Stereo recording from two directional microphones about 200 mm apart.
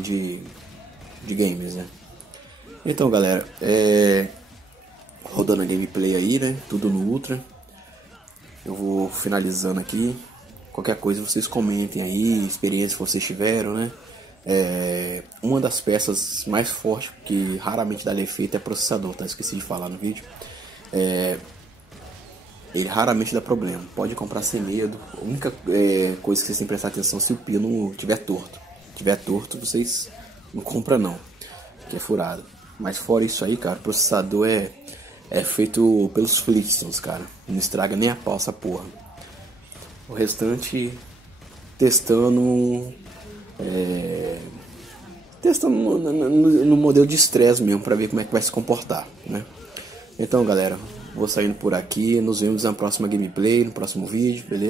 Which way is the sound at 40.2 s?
10° right (ahead or behind).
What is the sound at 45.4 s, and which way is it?
Speech, 15° right (ahead or behind).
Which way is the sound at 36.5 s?
15° right (ahead or behind).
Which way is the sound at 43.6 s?
20° right (ahead or behind).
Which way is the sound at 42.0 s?
15° right (ahead or behind).